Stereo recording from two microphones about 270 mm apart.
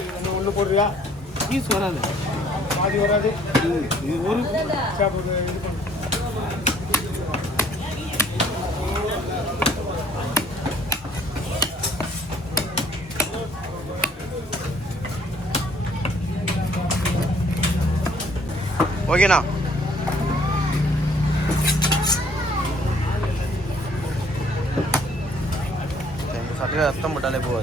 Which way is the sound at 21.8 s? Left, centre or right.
Centre.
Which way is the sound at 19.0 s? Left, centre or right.
Centre.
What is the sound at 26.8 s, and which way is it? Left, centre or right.
Speech, centre.